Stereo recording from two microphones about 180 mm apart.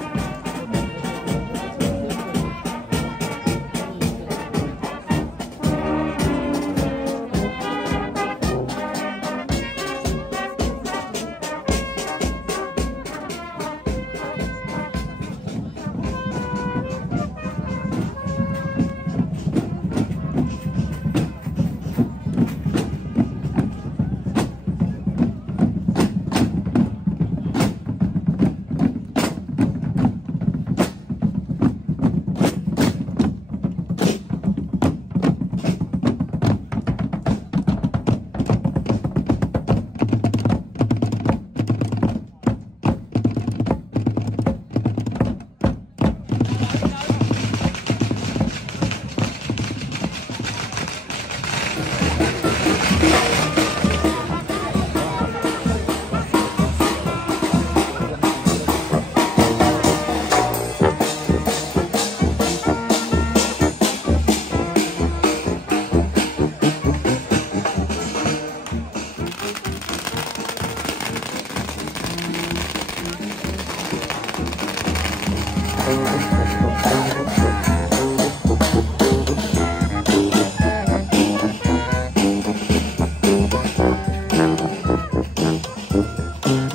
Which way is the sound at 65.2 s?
50° left (ahead or behind).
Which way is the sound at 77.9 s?
20° left (ahead or behind).